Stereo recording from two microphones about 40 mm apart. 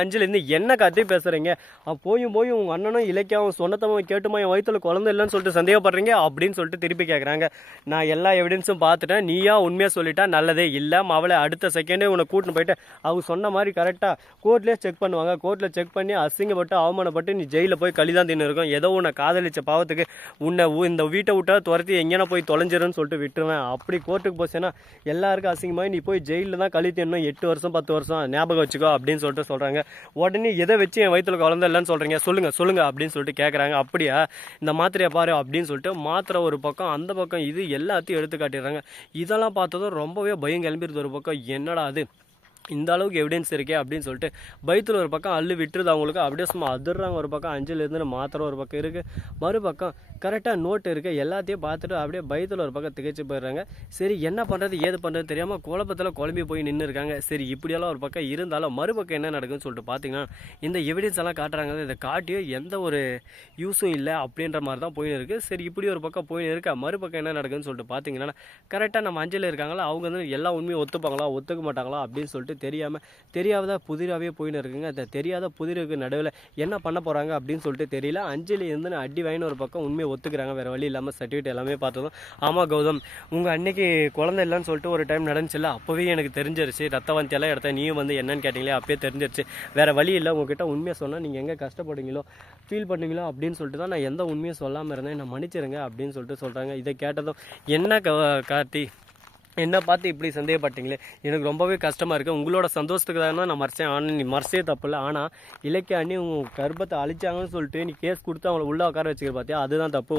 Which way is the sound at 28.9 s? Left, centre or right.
Right.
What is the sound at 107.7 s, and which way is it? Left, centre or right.
Speech, right.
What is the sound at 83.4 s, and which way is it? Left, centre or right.
Speech, right.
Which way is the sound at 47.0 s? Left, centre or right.
Right.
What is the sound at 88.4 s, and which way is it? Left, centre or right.
Speech, centre.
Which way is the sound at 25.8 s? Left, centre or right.
Right.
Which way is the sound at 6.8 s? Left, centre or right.
Right.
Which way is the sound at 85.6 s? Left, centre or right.
Centre.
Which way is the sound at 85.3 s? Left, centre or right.
Centre.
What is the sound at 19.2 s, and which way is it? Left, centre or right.
Speech, right.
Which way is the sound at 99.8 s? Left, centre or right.
Right.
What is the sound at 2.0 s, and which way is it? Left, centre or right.
Speech, left.